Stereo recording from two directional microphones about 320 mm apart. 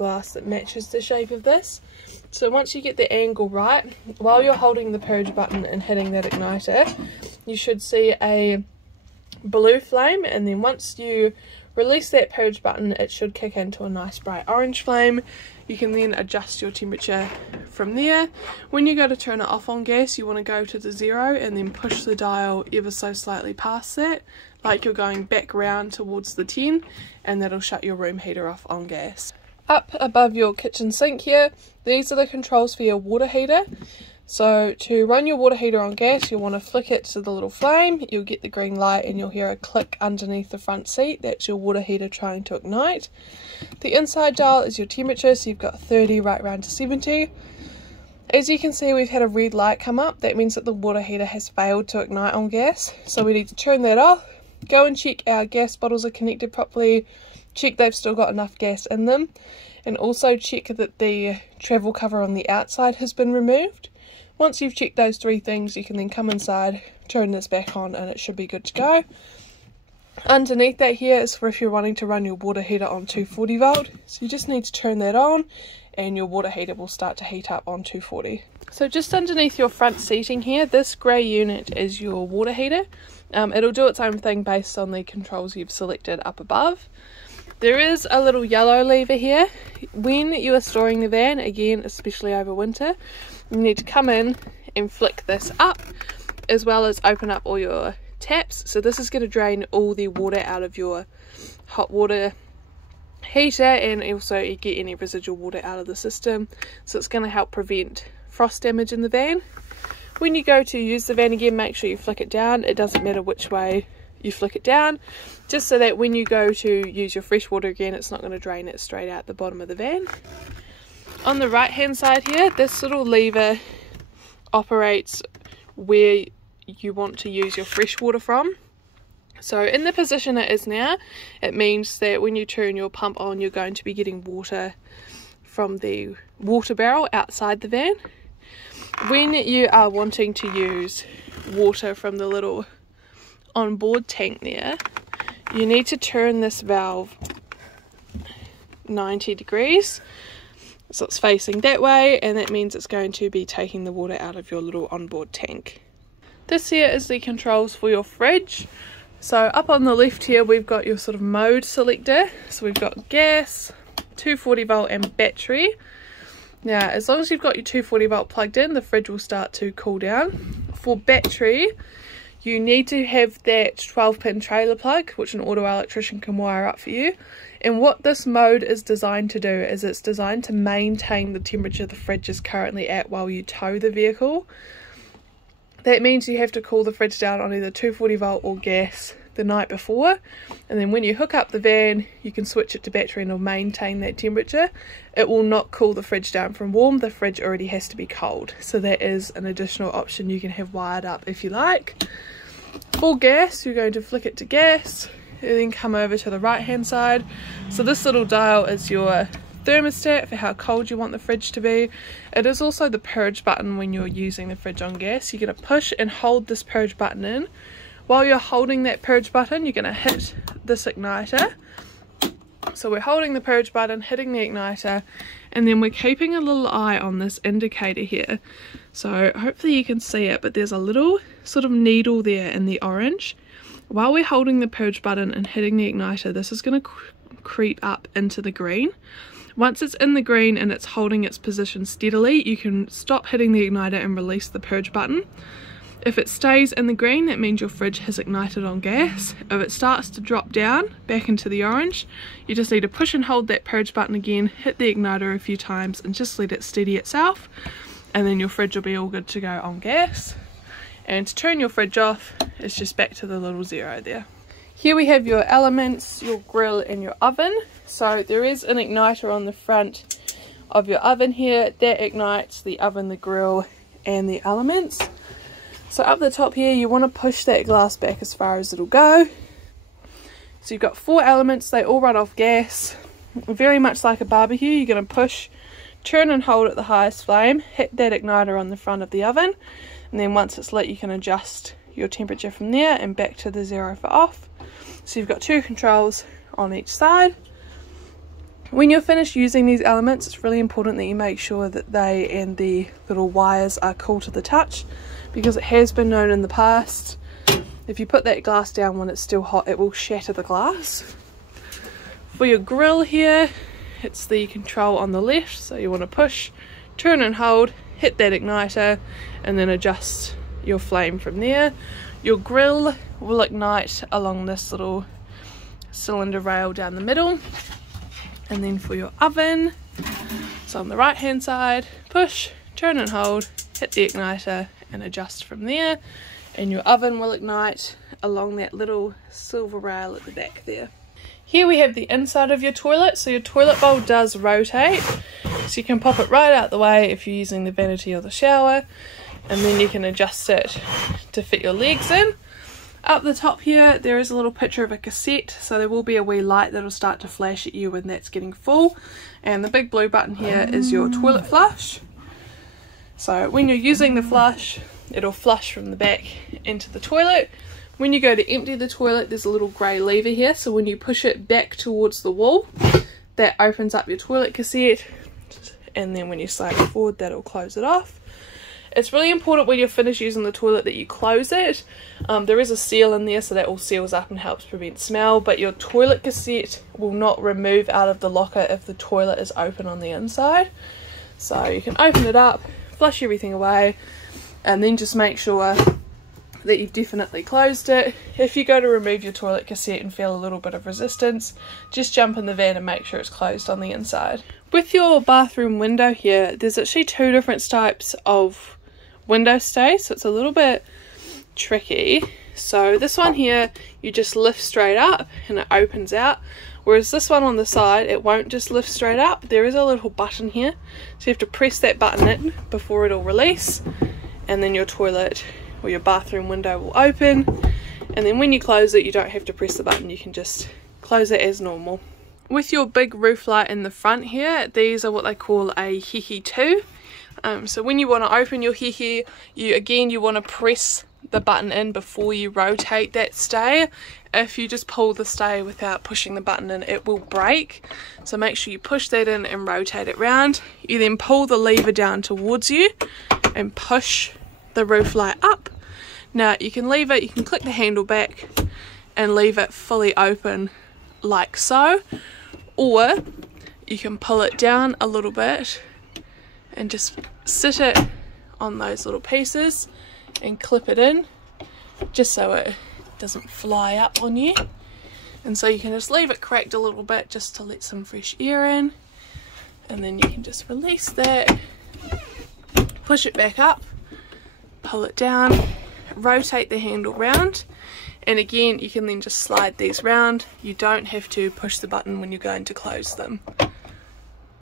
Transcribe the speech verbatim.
glass that matches the shape of this. So once you get the angle right, while you're holding the purge button and hitting that igniter, you should see a blue flame, and then once you release that purge button, it should kick into a nice bright orange flame. You can then adjust your temperature from there. When you go to turn it off on gas, you want to go to the zero and then push the dial ever so slightly past that, like you're going back round towards the ten, and that'll shut your room heater off on gas. Up above your kitchen sink here, these are the controls for your water heater. So to run your water heater on gas, you'll want to flick it to the little flame, you'll get the green light and you'll hear a click underneath the front seat. That's your water heater trying to ignite. The inside dial is your temperature, so you've got thirty right round to seventy. As you can see, we've had a red light come up. That means that the water heater has failed to ignite on gas. So we need to turn that off, go and check our gas bottles are connected properly, check they've still got enough gas in them, and also check that the travel cover on the outside has been removed. Once you've checked those three things, you can then come inside, turn this back on, and it should be good to go. Underneath that here is for if you're wanting to run your water heater on two forty volt. So you just need to turn that on and your water heater will start to heat up on two forty. So just underneath your front seating here, this grey unit is your water heater. Um, it'll do its own thing based on the controls you've selected up above. There is a little yellow lever here. When you are storing the van, again especially over winter, you need to come in and flick this up, as well as open up all your taps. So this is going to drain all the water out of your hot water heater and also get any residual water out of the system. So it's going to help prevent frost damage in the van. When you go to use the van again, make sure you flick it down. It doesn't matter which way you flick it down, just so that when you go to use your fresh water again, it's not going to drain it straight out the bottom of the van. On the right hand side here, this little lever operates where you want to use your fresh water from. So in the position it is now, it means that when you turn your pump on, you're going to be getting water from the water barrel outside the van. When you are wanting to use water from the little onboard tank there, you need to turn this valve ninety degrees. So it's facing that way, and that means it's going to be taking the water out of your little onboard tank. This here is the controls for your fridge. So up on the left here, we've got your sort of mode selector. So we've got gas, two forty volt and battery. Now, as long as you've got your two forty volt plugged in, the fridge will start to cool down. For battery, you need to have that twelve pin trailer plug, which an auto electrician can wire up for you. And what this mode is designed to do is it's designed to maintain the temperature the fridge is currently at while you tow the vehicle. That means you have to cool the fridge down on either two forty volt or gas the night before, and then when you hook up the van, you can switch it to battery and it'll maintain that temperature. It will not cool the fridge down from warm, the fridge already has to be cold. So that is an additional option you can have wired up if you like. For gas, you're going to flick it to gas and then come over to the right hand side. So this little dial is your thermostat for how cold you want the fridge to be. It is also the purge button when you're using the fridge on gas. You're going to push and hold this purge button in. While you're holding that purge button, you're going to hit this igniter. So we're holding the purge button, hitting the igniter, and then we're keeping a little eye on this indicator here. So hopefully you can see it, but there's a little sort of needle there in the orange. While we're holding the purge button and hitting the igniter, this is going to cr creep up into the green. Once it's in the green and it's holding its position steadily, you can stop hitting the igniter and release the purge button. If it stays in the green, that means your fridge has ignited on gas. If it starts to drop down back into the orange, you just need to push and hold that purge button again, hit the igniter a few times and just let it steady itself, and then your fridge will be all good to go on gas. And to turn your fridge off, it's just back to the little zero there. Here we have your elements, your grill and your oven. So there is an igniter on the front of your oven here that ignites the oven, the grill and the elements. So up the top here you want to push that glass back as far as it'll go. So you've got four elements, they all run off gas. Very much like a barbecue, you're going to push, turn and hold at the highest flame, hit that igniter on the front of the oven, and then once it's lit you can adjust your temperature from there and back to the zero for off. So you've got two controls on each side. When you're finished using these elements, it's really important that you make sure that they and the little wires are cool to the touch, because it has been known in the past, if you put that glass down when it's still hot, it will shatter the glass. For your grill here, it's the control on the left, so you want to push, turn and hold, hit that igniter, and then adjust your flame from there. Your grill will ignite along this little cylinder rail down the middle. And then for your oven, so on the right hand side, push, turn and hold, hit the igniter and adjust from there, and your oven will ignite along that little silver rail at the back there. Here we have the inside of your toilet. So your toilet bowl does rotate, so you can pop it right out the way if you're using the vanity or the shower, and then you can adjust it to fit your legs in. Up the top here there is a little picture of a cassette, so there will be a wee light that will start to flash at you when that's getting full, and the big blue button here is your toilet flush. So when you're using the flush, it'll flush from the back into the toilet. When you go to empty the toilet, there's a little grey lever here, so when you push it back towards the wall, that opens up your toilet cassette, and then when you slide it forward, that'll close it off. It's really important when you're finished using the toilet that you close it. Um, there is a seal in there, so that all seals up and helps prevent smell, but your toilet cassette will not remove out of the locker if the toilet is open on the inside. So you can open it up, flush everything away, and then just make sure that you've definitely closed it. If you go to remove your toilet cassette and feel a little bit of resistance, just jump in the van and make sure it's closed on the inside. With your bathroom window here, there's actually two different types of window stay, so it's a little bit tricky. So this one here, you just lift straight up and it opens out, whereas this one on the side, it won't just lift straight up. There is a little button here, so you have to press that button in before it'll release, and then your toilet or your bathroom window will open, and then when you close it you don't have to press the button, you can just close it as normal. With your big roof light in the front here, these are what they call a Hehe two. Um, so when you want to open your Hehe, you again you want to press the button in before you rotate that stay. If you just pull the stay without pushing the button in, it will break. So make sure you push that in and rotate it round. You then pull the lever down towards you and push the roof light up. Now you can leave it, you can click the handle back and leave it fully open like so, or you can pull it down a little bit and just sit it on those little pieces and clip it in just so it doesn't fly up on you. And so you can just leave it cracked a little bit just to let some fresh air in, and then you can just release that, push it back up, pull it down, rotate the handle round, and again you can then just slide these round. You don't have to push the button when you're going to close them.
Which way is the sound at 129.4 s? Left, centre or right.
Centre.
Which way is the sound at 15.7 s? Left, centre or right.
Centre.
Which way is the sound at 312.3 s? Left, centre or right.
Centre.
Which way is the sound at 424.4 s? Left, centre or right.
Centre.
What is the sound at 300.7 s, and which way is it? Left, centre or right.
A woman's voice, right.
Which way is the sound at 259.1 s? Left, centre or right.
Centre.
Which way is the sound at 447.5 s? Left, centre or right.
Centre.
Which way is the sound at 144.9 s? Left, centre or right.
Centre.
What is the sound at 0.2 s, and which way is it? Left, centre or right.
Speech, centre.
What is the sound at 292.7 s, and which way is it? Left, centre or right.
Speech, centre.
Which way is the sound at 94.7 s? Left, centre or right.
Centre.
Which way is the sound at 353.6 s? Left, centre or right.
Right.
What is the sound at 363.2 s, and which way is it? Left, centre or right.
Speech, right.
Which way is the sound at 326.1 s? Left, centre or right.
Centre.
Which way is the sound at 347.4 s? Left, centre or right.
Left.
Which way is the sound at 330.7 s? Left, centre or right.
Centre.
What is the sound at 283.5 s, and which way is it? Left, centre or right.
Speech, centre.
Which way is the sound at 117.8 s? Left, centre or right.
Centre.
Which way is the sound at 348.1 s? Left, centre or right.
Centre.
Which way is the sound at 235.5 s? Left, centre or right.
Centre.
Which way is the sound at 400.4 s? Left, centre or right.
Centre.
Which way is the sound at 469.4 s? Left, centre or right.
Centre.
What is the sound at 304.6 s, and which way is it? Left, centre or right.
Speech, centre.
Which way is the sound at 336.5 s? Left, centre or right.
Centre.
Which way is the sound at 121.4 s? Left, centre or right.
Centre.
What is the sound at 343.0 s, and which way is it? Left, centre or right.
Speech, left.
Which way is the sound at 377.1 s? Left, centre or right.
Centre.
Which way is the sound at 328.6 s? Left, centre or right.
Centre.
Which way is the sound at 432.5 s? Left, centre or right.
Centre.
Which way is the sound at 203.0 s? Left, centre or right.
Centre.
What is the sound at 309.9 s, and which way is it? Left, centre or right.
Speech, centre.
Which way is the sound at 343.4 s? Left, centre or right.
Centre.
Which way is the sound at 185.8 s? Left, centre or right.
Centre.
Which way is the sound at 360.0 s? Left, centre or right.
Right.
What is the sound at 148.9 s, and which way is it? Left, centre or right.
Speech, centre.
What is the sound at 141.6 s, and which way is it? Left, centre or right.
Speech, centre.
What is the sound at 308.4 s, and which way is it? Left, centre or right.
Speech, centre.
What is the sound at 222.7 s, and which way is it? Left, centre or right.
Speech, centre.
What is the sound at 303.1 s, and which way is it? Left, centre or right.
A woman's voice, right.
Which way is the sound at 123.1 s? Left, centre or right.
Centre.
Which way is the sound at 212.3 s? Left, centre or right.
Centre.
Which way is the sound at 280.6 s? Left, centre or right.
Centre.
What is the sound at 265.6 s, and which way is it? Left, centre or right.
Speech, centre.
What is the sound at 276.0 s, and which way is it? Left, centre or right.
Speech, centre.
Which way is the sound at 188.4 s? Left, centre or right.
Centre.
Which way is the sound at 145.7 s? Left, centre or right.
Centre.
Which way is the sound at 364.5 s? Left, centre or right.
Centre.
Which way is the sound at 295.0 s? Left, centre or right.
Right.